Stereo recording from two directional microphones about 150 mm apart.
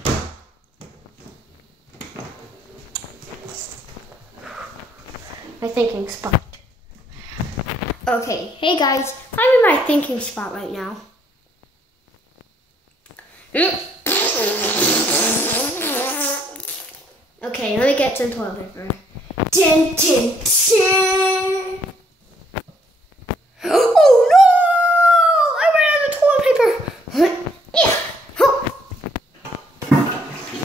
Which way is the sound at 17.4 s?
10° left (ahead or behind).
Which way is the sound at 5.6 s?
15° right (ahead or behind).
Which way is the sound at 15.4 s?
15° left (ahead or behind).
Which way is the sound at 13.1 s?
10° left (ahead or behind).